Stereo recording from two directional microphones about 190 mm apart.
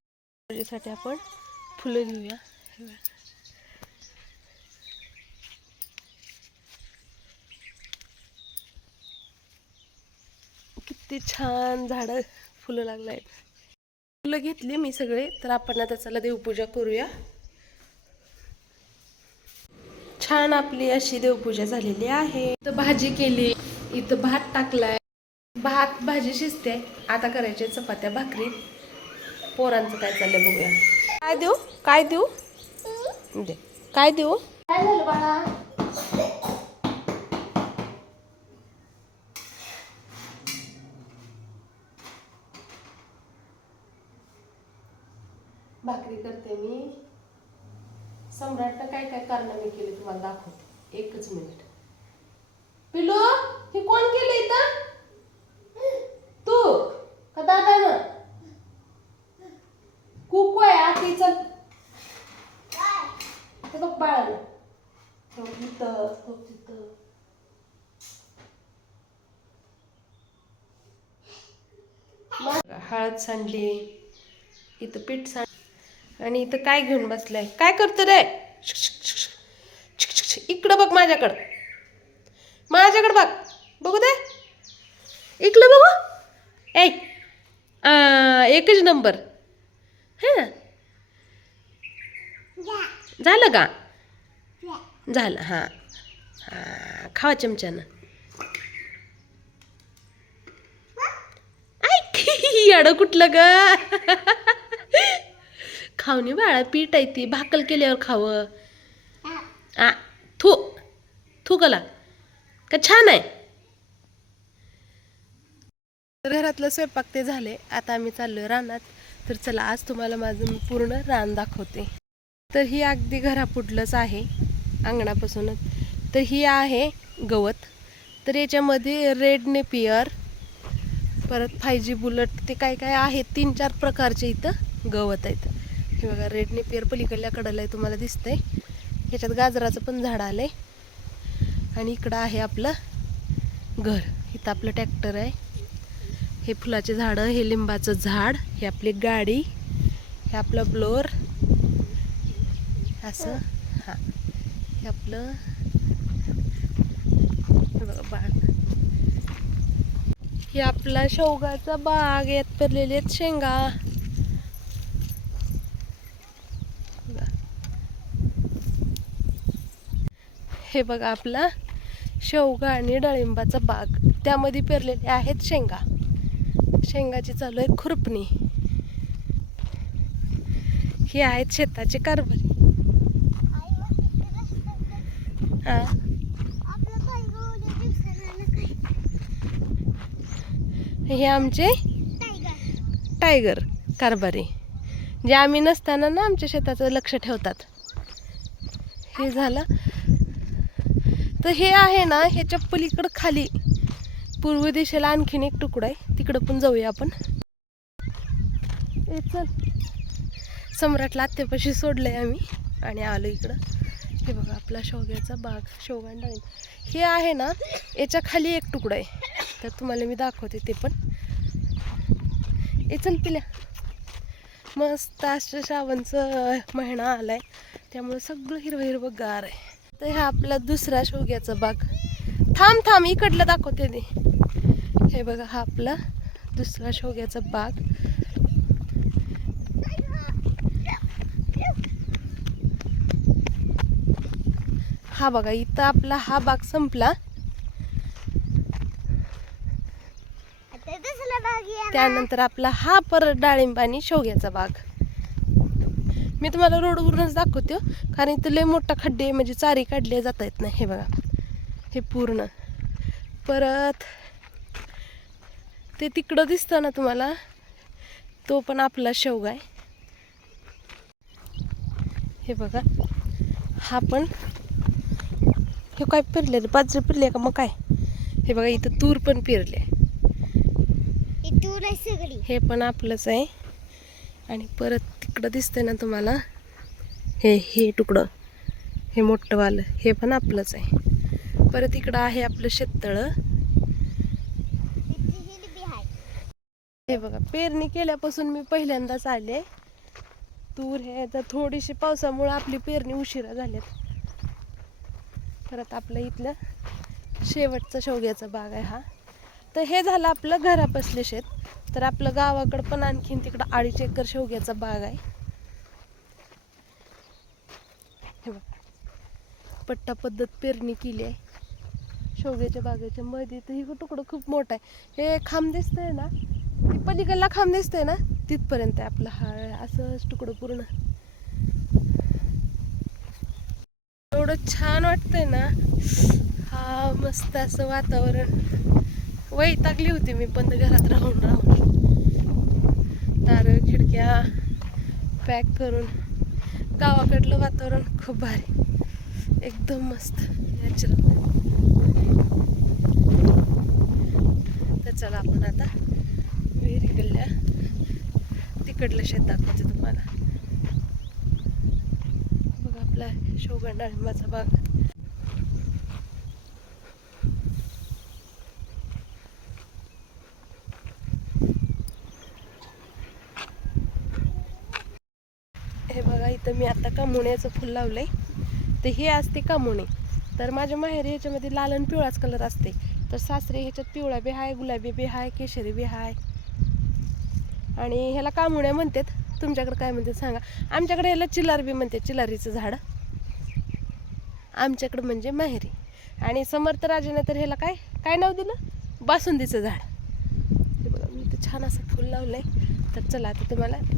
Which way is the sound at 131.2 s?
5° left (ahead or behind).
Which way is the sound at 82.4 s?
Centre (ahead or behind).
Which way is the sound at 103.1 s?
Centre (ahead or behind).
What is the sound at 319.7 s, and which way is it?
Speech, 15° left (ahead or behind).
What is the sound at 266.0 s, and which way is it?
Speech, centre (ahead or behind).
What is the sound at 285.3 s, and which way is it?
Speech, 5° left (ahead or behind).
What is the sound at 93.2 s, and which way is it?
A woman's voice, centre (ahead or behind).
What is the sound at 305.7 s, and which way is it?
Speech, 10° left (ahead or behind).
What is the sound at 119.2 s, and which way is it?
Speech, 5° right (ahead or behind).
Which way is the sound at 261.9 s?
10° left (ahead or behind).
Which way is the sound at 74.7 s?
5° left (ahead or behind).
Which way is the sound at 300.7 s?
10° left (ahead or behind).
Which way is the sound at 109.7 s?
Centre (ahead or behind).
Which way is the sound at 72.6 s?
5° left (ahead or behind).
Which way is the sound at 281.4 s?
40° right (ahead or behind).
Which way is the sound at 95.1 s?
Centre (ahead or behind).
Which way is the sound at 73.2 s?
Centre (ahead or behind).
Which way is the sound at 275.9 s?
20° right (ahead or behind).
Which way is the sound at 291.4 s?
10° right (ahead or behind).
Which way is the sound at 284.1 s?
5° right (ahead or behind).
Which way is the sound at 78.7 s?
5° right (ahead or behind).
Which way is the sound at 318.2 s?
35° left (ahead or behind).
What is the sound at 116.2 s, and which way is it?
Speech, centre (ahead or behind).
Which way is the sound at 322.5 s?
5° left (ahead or behind).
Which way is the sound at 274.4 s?
15° right (ahead or behind).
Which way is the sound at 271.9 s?
5° right (ahead or behind).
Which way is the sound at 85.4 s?
15° right (ahead or behind).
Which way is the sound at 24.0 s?
10° left (ahead or behind).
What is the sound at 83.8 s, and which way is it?
Speech, centre (ahead or behind).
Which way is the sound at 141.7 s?
5° left (ahead or behind).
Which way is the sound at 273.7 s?
10° right (ahead or behind).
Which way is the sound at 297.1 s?
15° left (ahead or behind).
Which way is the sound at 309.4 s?
10° left (ahead or behind).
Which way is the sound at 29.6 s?
Centre (ahead or behind).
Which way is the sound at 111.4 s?
5° right (ahead or behind).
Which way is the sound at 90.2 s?
Centre (ahead or behind).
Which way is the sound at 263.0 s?
5° left (ahead or behind).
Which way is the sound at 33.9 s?
10° right (ahead or behind).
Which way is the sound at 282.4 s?
Centre (ahead or behind).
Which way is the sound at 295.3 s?
20° right (ahead or behind).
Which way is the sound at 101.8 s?
Centre (ahead or behind).